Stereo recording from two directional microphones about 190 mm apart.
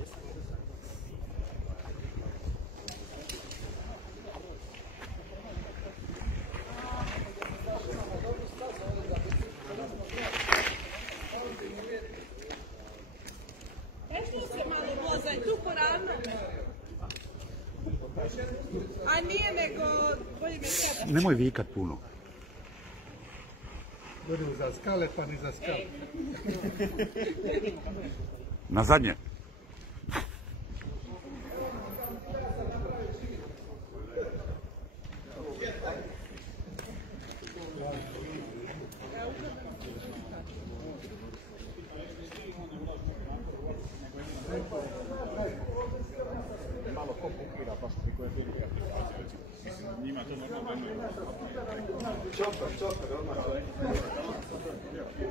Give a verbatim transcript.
A nije nego, bolje me sada. Nemoj vikat puno. Budu za skale pa ni za skale. Na zadnje. Malo kompukira, pa što ti koje bili aplikacije. Mislim, njima to normalno. Čoper, čoper, odmah.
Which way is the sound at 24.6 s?
60° left (ahead or behind).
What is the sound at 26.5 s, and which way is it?
Speech, 50° left (ahead or behind).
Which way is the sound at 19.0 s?
60° right (ahead or behind).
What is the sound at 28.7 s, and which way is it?
Speech, 15° right (ahead or behind).